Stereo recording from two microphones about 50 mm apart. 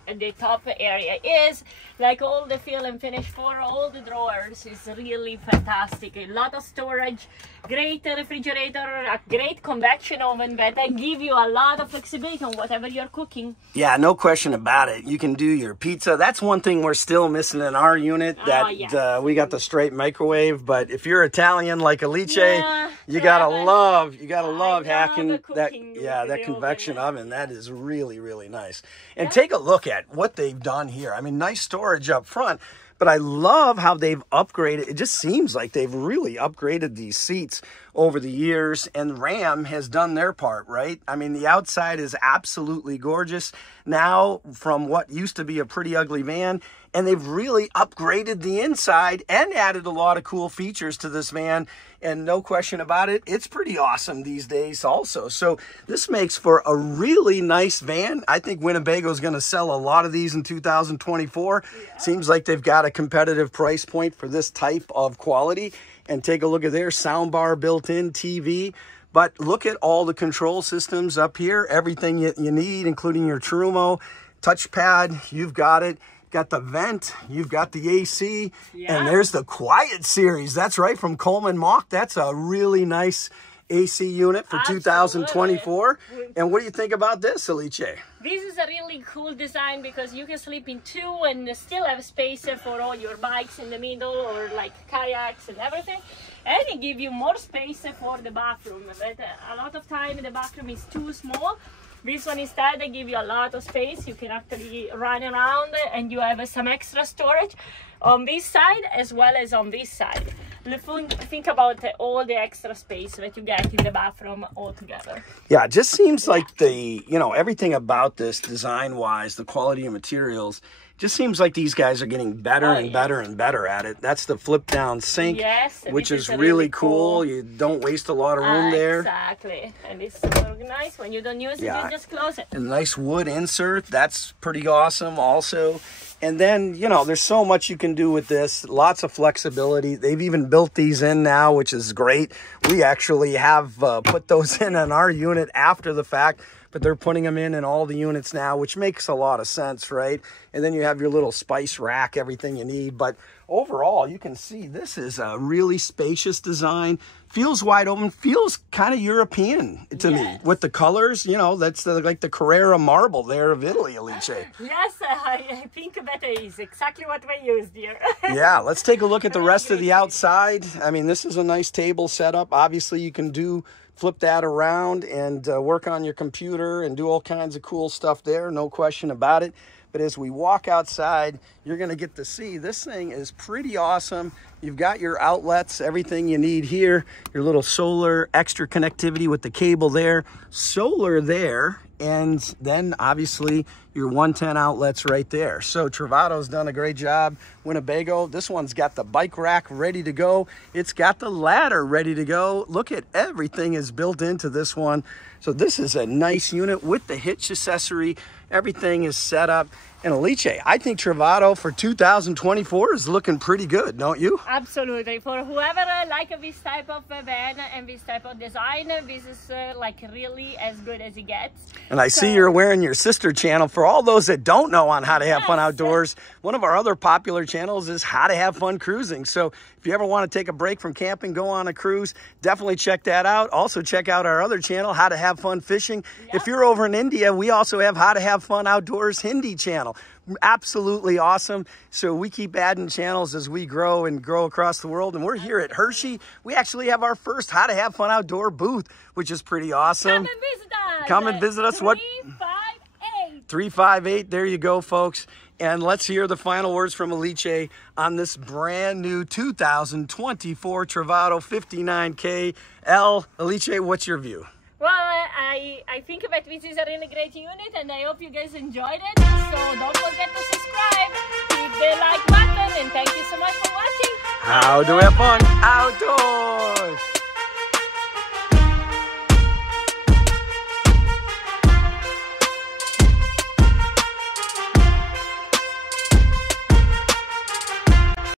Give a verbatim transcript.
the top area is. Like all the fill and finish for all the drawers is really fantastic. A lot of storage, great refrigerator, a great convection oven that give you a lot of flexibility on whatever you're cooking. Yeah, no question about it. You can do your pizza. That's one thing we're still missing in our unit, that oh, yes. uh, we got the straight microwave. But if you're Italian like Alice, yeah, you gotta yeah, love you gotta love hacking that yeah that convection oven. oven. That is really really nice. And yeah. take a look at what they've done here. I mean, nice storage up front, but I love how they've upgraded. It just seems like they've really upgraded these seats over the years, and Ram has done their part, right? I mean, the outside is absolutely gorgeous now from what used to be a pretty ugly van, and they've really upgraded the inside and added a lot of cool features to this van, and no question about it, it's pretty awesome these days also. So this makes for a really nice van. I think Winnebago is going to sell a lot of these in two thousand twenty-four. Yeah. Seems like they've got a competitive price point for this type of quality. And take a look at their soundbar, built-in T V. But look at all the control systems up here. Everything you, you need, including your Trumo touchpad. You've got it. Got the vent. You've got the A C. Yeah. And there's the Quiet Series. That's right, from Coleman Mach. That's a really nice A C unit for Absolutely. two thousand twenty-four. And what do you think about this, Alice? This is a really cool design because you can sleep in two and still have space for all your bikes in the middle, or like kayaks and everything. And it gives you more space for the bathroom. But a lot of time the bathroom is too small. This one instead, they give you a lot of space. You can actually run around and you have some extra storage on this side as well as on this side. Think about all the extra space that you get in the bathroom altogether. Yeah, it just seems yeah. like the, you know, everything about this design-wise, the quality of materials, just seems like these guys are getting better oh, and yeah. better and better at it. That's the flip-down sink, yes, which is, is really, really cool. cool. You don't waste a lot of room uh, there. Exactly. And it's organized. When you don't use it, yeah. you just close it. And nice wood insert. That's pretty awesome also. And then, you know, there's so much you can do with this. Lots of flexibility. They've even built these in now, which is great. We actually have uh, put those in on our unit after the fact, but they're putting them in in all the units now, which makes a lot of sense, right? And then you have your little spice rack, everything you need. But overall, you can see this is a really spacious design. Feels wide open, feels kind of European to yes. me. With the colors, you know, that's the, like the Carrara marble there of Italy, Alice. Yes, uh, I think that is exactly what we used here. Yeah, let's take a look at the rest of the outside. I mean, this is a nice table setup. Obviously, you can do flip that around and uh, work on your computer and do all kinds of cool stuff there, no question about it. But as we walk outside, you're going to get to see this thing is pretty awesome. You've got your outlets, everything you need here, your little solar, extra connectivity with the cable there, solar there, and then obviously your one ten outlets right there. So Travato's done a great job. Winnebago, this one's got the bike rack ready to go. It's got the ladder ready to go. Look at everything is built into this one. So this is a nice unit with the hitch accessory. Everything is set up. And Alice, I think Travato for two thousand twenty-four is looking pretty good, don't you? Absolutely. For whoever uh, like this type of van and this type of design, this is uh, like really as good as it gets. And I so, see you're wearing your sister channel. For all those that don't know on how to have yes. fun outdoors, one of our other popular channels is How to Have Fun Cruising. So if you ever want to take a break from camping, go on a cruise, definitely check that out. Also check out our other channel, How to Have Fun Fishing. Yep. If you're over in India, we also have How to Have Fun Outdoors Hindi channel. Absolutely awesome. So we keep adding channels as we grow and grow across the world. And we're here at Hershey. We actually have our first How to Have Fun Outdoor booth, which is pretty awesome. Come and visit us. Come and visit us. What? three five eight. three five eight. There you go, folks. And let's hear the final words from Alice on this brand new two thousand twenty-four Travato fifty-nine K L. Alice, what's your view? Well, I, I think that this is a really great unit and I hope you guys enjoyed it. So don't forget to subscribe, hit the like button, and thank you so much for watching. How to have fun outdoors.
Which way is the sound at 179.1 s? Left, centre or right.
Centre.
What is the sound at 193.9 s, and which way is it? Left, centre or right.
A man's voice, left.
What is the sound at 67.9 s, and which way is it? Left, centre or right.
Speech, left.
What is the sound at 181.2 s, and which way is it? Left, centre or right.
Speech, centre.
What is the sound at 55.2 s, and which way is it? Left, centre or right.
Speech, centre.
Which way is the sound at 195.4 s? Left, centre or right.
Left.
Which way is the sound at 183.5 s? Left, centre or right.
Centre.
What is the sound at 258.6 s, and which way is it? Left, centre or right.
Speech, centre.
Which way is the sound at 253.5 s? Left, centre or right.
Left.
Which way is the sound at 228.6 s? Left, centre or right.
Centre.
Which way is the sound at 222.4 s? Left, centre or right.
Left.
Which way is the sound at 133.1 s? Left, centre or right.
Centre.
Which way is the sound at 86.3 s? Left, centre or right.
Centre.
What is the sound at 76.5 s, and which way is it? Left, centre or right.
Speech, left.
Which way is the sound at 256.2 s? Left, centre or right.
Centre.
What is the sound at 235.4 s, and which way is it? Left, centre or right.
Speech, left.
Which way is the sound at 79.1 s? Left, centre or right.
Left.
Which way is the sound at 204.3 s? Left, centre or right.
Left.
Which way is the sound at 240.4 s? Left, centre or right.
Left.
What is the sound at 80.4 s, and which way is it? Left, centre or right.
Speech, left.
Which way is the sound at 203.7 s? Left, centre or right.
Left.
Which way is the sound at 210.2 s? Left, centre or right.
Centre.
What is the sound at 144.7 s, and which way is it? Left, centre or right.
Speech, left.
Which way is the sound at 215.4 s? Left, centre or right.
Left.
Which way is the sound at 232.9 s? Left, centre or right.
Centre.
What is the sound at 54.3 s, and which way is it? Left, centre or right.
Speech, right.